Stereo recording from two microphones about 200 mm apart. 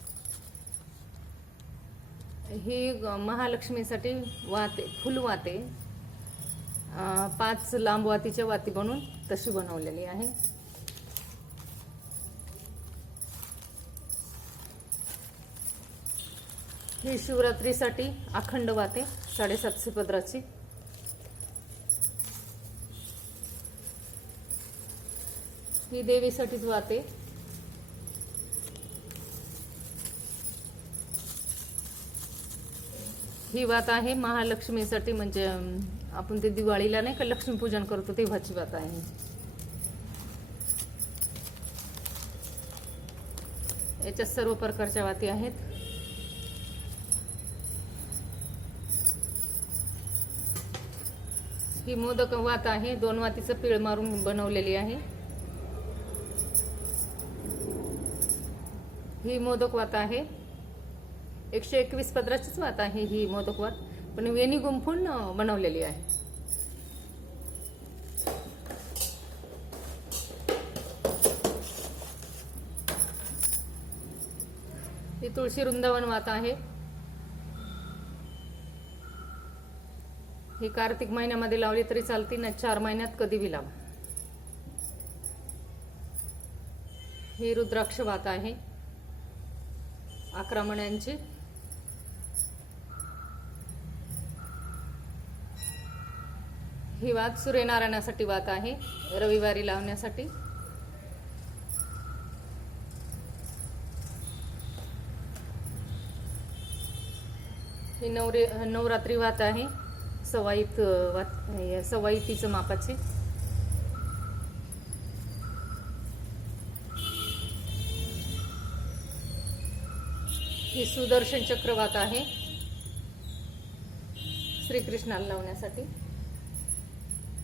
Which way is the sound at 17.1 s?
10° right (ahead or behind).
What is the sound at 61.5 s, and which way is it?
A woman's voice, 10° right (ahead or behind).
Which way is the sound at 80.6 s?
5° right (ahead or behind).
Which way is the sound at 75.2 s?
5° right (ahead or behind).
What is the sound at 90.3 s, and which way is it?
A woman's voice, centre (ahead or behind).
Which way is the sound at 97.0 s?
5° right (ahead or behind).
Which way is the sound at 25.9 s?
30° right (ahead or behind).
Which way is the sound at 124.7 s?
5° right (ahead or behind).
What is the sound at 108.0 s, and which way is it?
A woman's voice, centre (ahead or behind).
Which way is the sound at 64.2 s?
10° right (ahead or behind).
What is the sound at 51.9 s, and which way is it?
A woman's voice, centre (ahead or behind).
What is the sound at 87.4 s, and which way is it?
A woman's voice, centre (ahead or behind).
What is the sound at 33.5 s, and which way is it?
A woman's voice, 5° right (ahead or behind).